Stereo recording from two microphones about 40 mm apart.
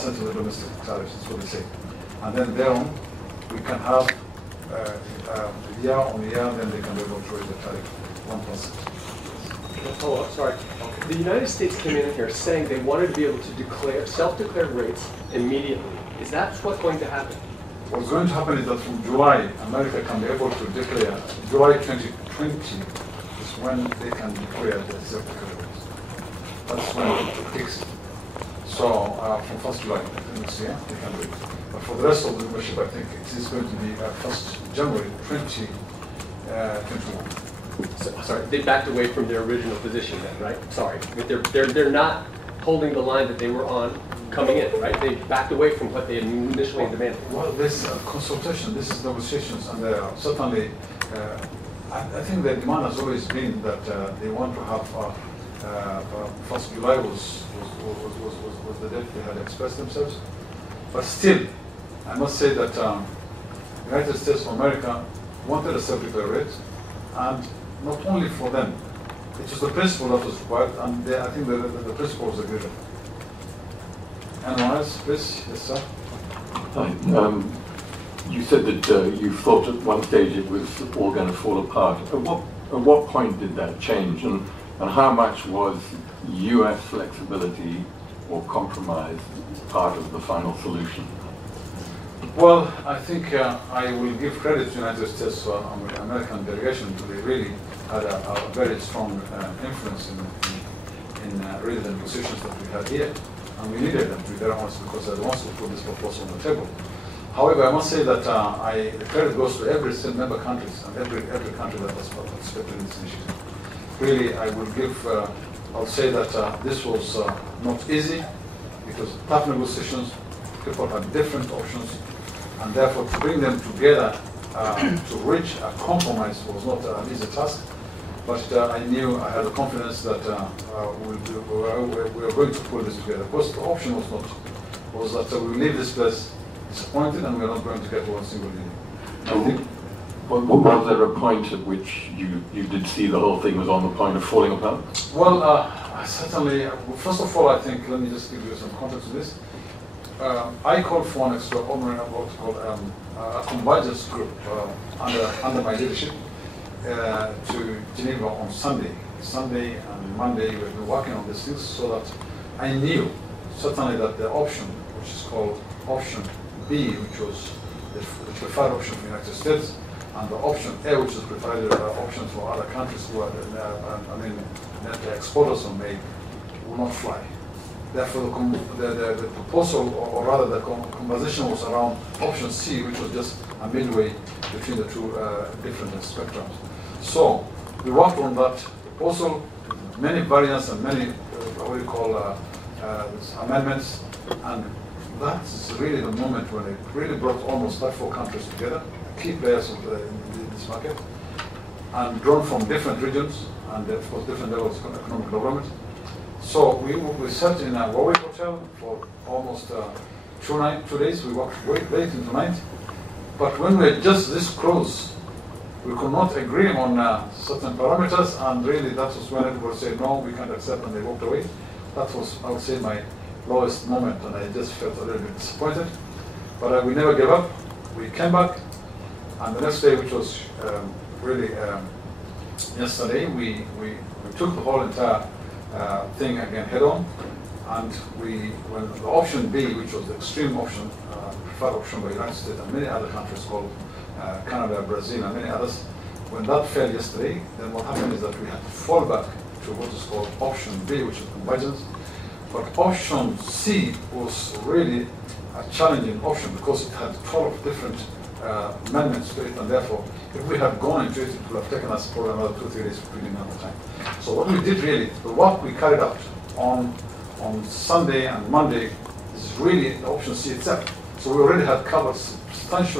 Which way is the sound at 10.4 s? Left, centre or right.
Left.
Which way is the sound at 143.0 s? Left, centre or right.
Centre.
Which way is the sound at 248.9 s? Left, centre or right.
Centre.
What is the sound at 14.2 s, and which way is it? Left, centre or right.
Speech, centre.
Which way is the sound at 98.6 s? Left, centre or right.
Centre.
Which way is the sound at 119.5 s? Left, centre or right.
Centre.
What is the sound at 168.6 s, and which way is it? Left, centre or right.
A man's voice, centre.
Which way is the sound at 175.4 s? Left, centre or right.
Centre.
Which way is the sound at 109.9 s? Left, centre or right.
Centre.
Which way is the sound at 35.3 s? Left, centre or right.
Centre.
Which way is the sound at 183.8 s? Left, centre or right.
Centre.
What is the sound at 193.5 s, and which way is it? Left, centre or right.
Speech, centre.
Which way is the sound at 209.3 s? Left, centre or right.
Left.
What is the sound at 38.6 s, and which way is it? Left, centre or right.
Speech, centre.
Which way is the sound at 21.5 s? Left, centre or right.
Centre.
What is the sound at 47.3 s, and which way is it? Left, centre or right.
A man's voice, left.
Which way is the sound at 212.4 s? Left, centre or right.
Centre.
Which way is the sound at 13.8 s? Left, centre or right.
Left.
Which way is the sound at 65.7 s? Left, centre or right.
Right.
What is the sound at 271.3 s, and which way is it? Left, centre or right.
A man's voice, centre.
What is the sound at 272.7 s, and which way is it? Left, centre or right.
Speech, centre.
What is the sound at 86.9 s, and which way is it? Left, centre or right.
Speech, centre.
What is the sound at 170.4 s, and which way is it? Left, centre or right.
A man's voice, centre.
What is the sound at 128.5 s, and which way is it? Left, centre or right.
Speech, centre.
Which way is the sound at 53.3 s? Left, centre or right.
Centre.